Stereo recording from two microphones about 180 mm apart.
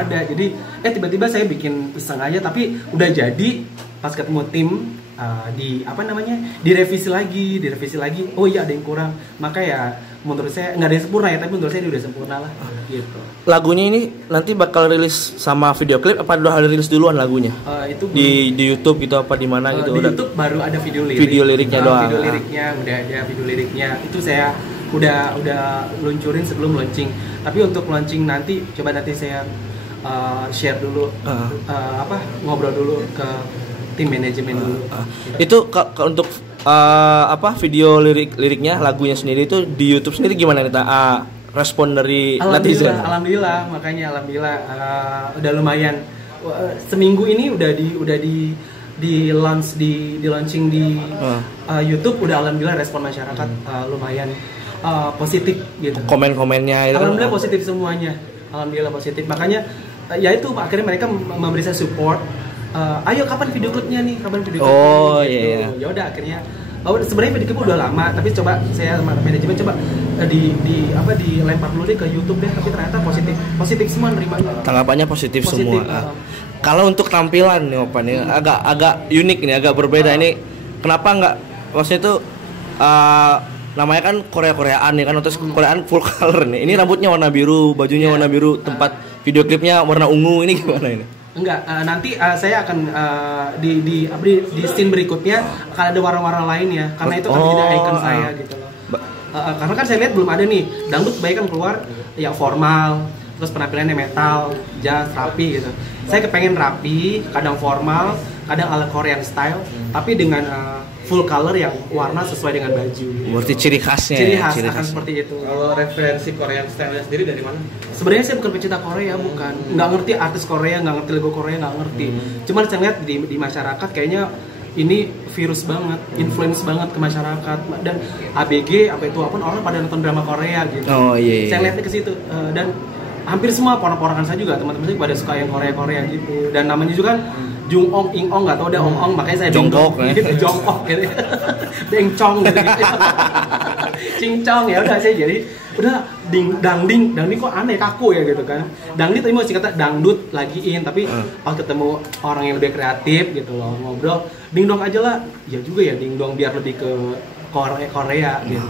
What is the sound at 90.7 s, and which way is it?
Speech, 45° right (ahead or behind).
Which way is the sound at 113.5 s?
50° right (ahead or behind).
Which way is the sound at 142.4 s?
35° right (ahead or behind).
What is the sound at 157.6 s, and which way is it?
A man's voice, 5° right (ahead or behind).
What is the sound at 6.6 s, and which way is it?
Speech, 10° right (ahead or behind).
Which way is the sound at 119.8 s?
5° right (ahead or behind).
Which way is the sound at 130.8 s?
45° right (ahead or behind).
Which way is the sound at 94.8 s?
5° right (ahead or behind).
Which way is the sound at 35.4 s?
30° right (ahead or behind).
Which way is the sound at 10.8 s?
10° right (ahead or behind).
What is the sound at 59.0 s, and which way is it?
Speech, 10° right (ahead or behind).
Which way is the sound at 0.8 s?
5° right (ahead or behind).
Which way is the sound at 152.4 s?
5° right (ahead or behind).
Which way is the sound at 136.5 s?
10° right (ahead or behind).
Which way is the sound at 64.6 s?
45° right (ahead or behind).